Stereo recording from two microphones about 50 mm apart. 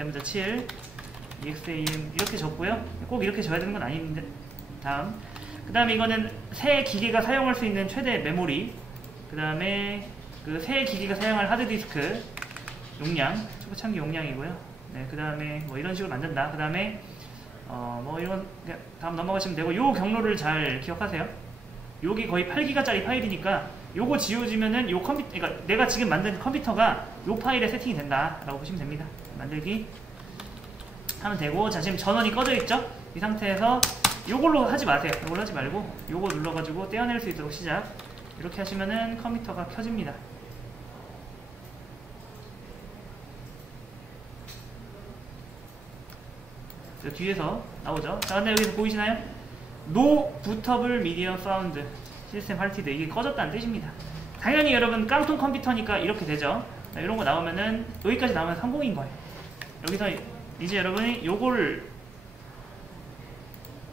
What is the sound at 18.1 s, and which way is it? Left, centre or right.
A man's voice, centre.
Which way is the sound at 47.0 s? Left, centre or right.
Centre.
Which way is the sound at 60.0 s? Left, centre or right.
Centre.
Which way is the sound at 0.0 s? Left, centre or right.
Right.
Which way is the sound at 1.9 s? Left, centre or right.
Centre.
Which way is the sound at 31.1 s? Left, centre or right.
Centre.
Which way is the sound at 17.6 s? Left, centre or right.
Centre.